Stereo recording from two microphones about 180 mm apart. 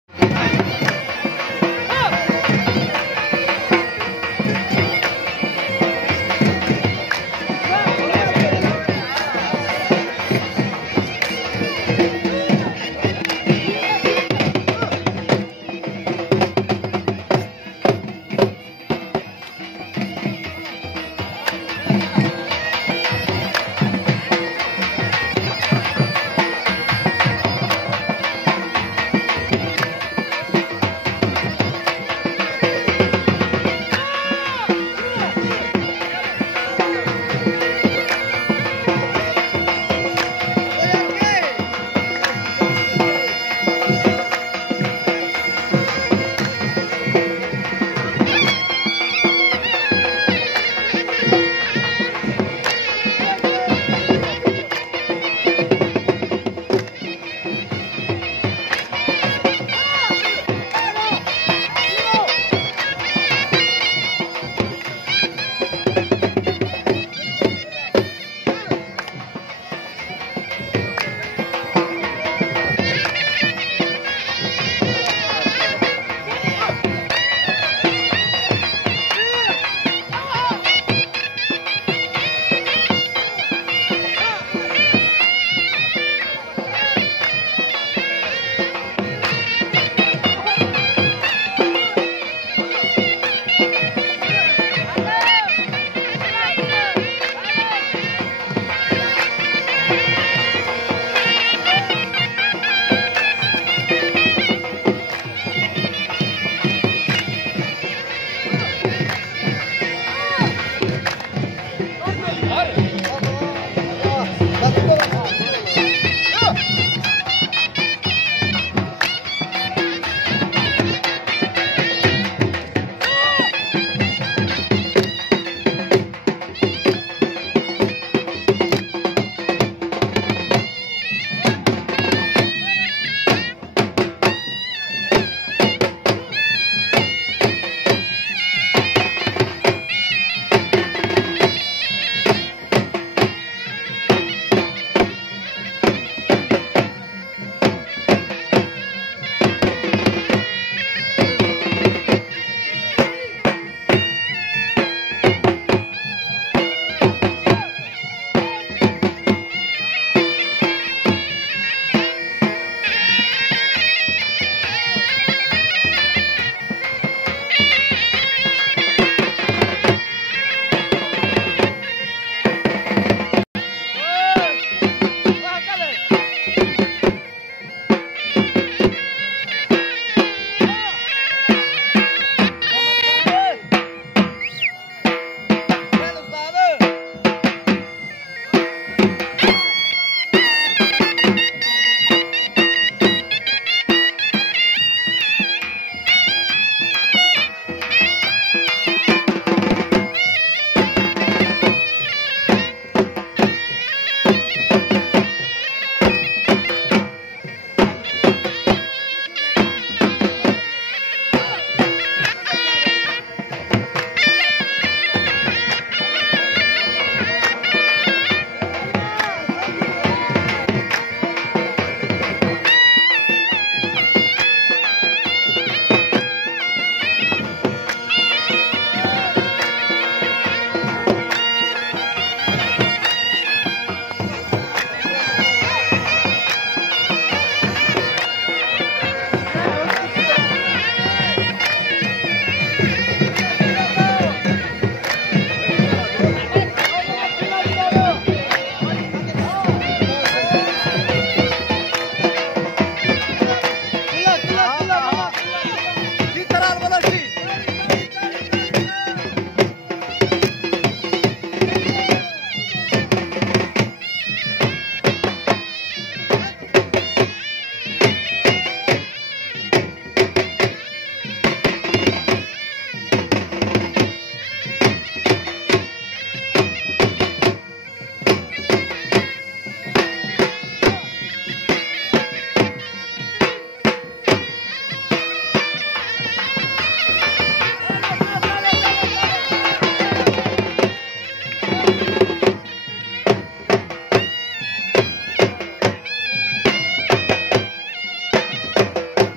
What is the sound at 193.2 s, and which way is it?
Music, 35° right (ahead or behind).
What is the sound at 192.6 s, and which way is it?
Music, centre (ahead or behind).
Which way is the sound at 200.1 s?
20° right (ahead or behind).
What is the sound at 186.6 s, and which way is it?
Music, 35° left (ahead or behind).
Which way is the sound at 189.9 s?
40° right (ahead or behind).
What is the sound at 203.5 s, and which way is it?
Music, 20° right (ahead or behind).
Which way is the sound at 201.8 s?
20° right (ahead or behind).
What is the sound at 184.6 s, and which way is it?
Music, 5° left (ahead or behind).